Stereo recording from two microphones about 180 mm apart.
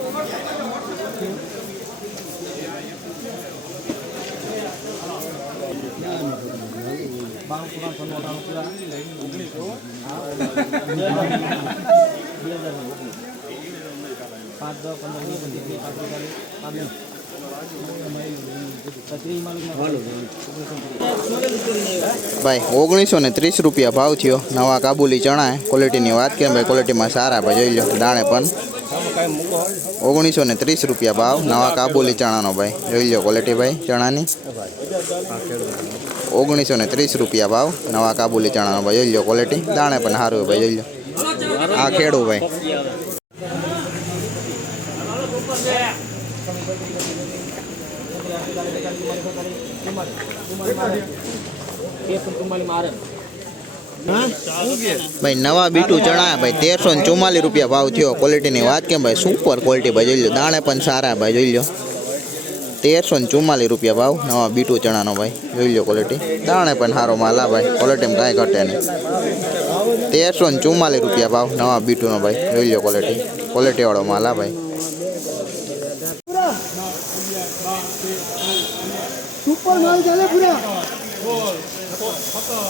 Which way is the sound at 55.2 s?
Centre (ahead or behind).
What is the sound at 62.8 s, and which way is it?
Speech, centre (ahead or behind).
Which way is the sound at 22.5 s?
Centre (ahead or behind).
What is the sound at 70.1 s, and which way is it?
Speech, centre (ahead or behind).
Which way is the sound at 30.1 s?
Centre (ahead or behind).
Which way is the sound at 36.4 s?
5° right (ahead or behind).